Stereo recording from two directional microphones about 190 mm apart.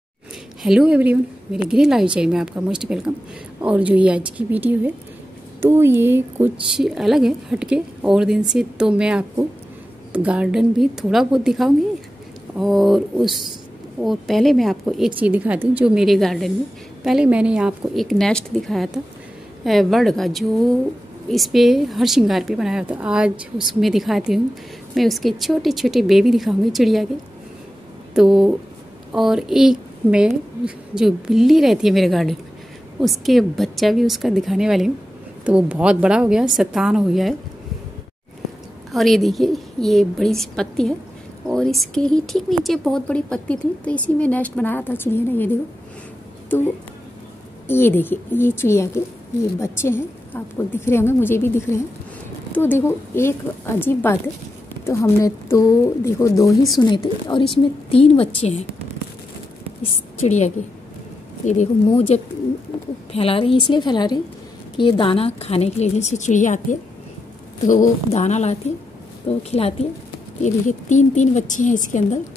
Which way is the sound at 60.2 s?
40° left (ahead or behind).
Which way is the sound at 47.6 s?
10° left (ahead or behind).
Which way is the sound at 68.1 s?
35° left (ahead or behind).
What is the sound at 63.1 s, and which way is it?
A woman's voice, 30° left (ahead or behind).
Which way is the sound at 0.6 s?
5° right (ahead or behind).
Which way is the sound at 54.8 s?
15° left (ahead or behind).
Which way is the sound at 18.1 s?
5° left (ahead or behind).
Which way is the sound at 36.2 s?
5° right (ahead or behind).